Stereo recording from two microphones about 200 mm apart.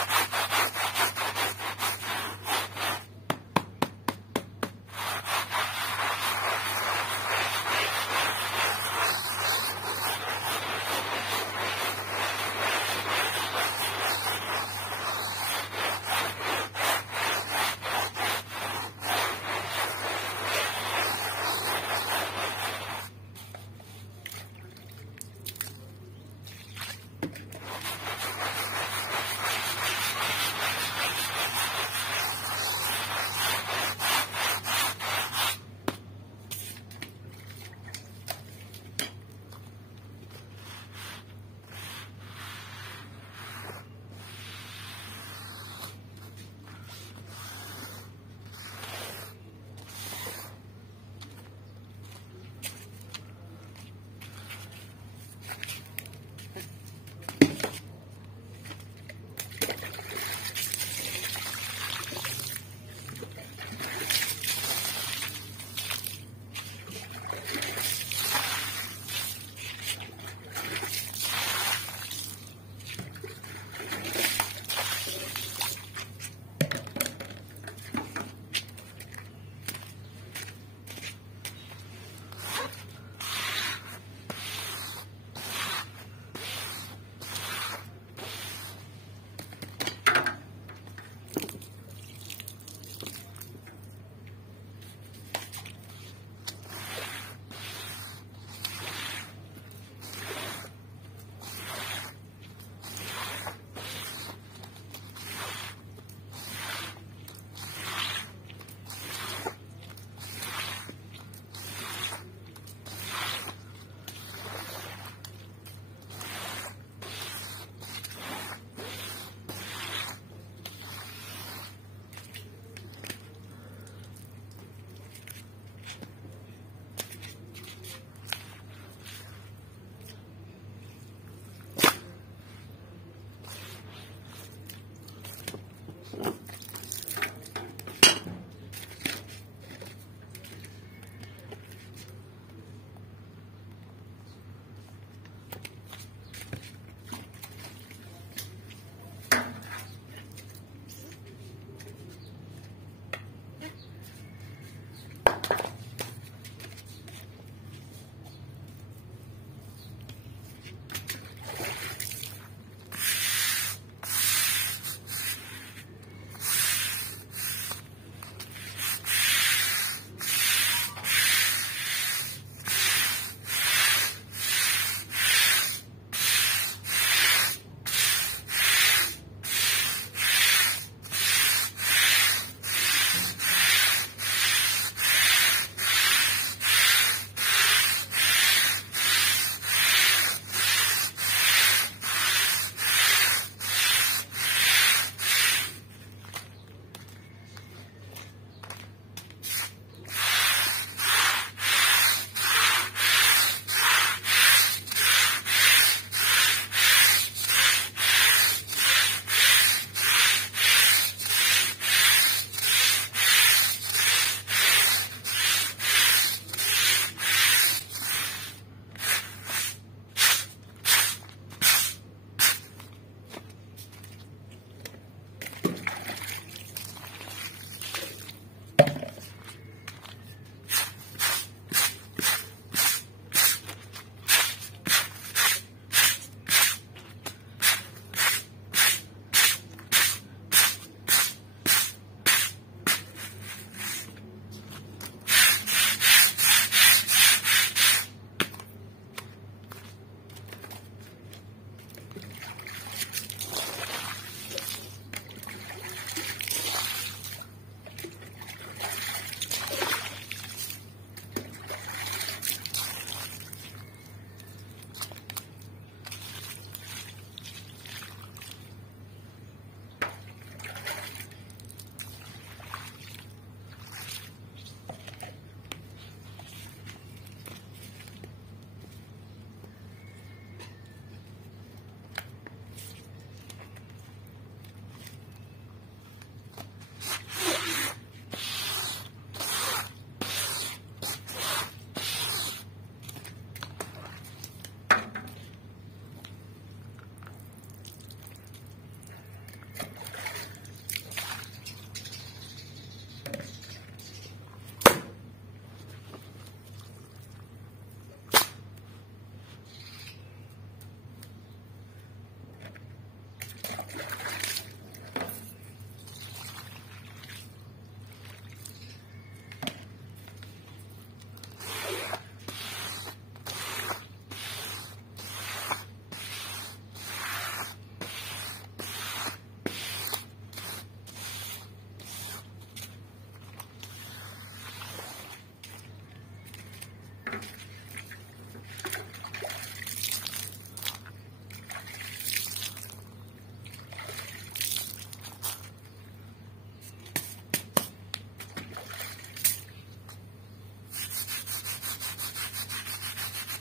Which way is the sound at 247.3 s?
5° left (ahead or behind).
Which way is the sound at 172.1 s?
15° left (ahead or behind).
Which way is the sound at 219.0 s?
10° left (ahead or behind).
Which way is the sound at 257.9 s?
55° right (ahead or behind).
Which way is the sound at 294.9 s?
55° right (ahead or behind).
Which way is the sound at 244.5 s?
20° left (ahead or behind).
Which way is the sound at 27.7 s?
10° left (ahead or behind).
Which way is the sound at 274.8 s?
40° right (ahead or behind).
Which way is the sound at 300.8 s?
45° right (ahead or behind).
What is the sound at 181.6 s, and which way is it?
Sanding, 15° right (ahead or behind).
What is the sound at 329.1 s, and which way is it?
Spray, 10° left (ahead or behind).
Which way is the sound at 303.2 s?
60° right (ahead or behind).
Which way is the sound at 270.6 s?
55° right (ahead or behind).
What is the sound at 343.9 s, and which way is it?
Splash, 60° right (ahead or behind).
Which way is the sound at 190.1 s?
15° left (ahead or behind).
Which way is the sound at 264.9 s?
20° right (ahead or behind).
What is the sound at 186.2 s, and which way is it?
Sanding, 15° right (ahead or behind).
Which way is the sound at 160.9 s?
55° right (ahead or behind).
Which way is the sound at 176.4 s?
15° right (ahead or behind).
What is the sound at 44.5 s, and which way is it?
Sanding, centre (ahead or behind).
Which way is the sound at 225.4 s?
55° right (ahead or behind).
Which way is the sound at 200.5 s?
15° right (ahead or behind).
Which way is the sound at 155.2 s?
45° right (ahead or behind).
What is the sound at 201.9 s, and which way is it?
Sanding, 15° right (ahead or behind).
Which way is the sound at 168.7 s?
15° right (ahead or behind).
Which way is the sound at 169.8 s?
15° left (ahead or behind).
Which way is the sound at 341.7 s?
60° right (ahead or behind).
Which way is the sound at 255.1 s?
60° right (ahead or behind).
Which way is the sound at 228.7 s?
45° right (ahead or behind).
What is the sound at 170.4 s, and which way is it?
Rub, centre (ahead or behind).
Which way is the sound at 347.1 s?
45° right (ahead or behind).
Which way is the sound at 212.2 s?
15° right (ahead or behind).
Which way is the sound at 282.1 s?
45° right (ahead or behind).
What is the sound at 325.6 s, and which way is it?
Spray, 15° left (ahead or behind).